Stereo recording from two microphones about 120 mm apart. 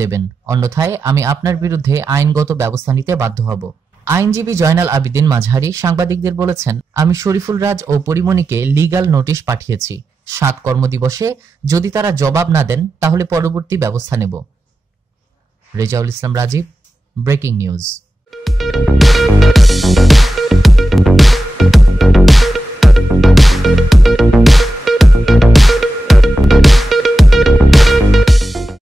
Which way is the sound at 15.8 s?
25° right (ahead or behind).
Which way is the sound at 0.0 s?
25° right (ahead or behind).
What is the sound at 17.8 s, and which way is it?
Music, centre (ahead or behind).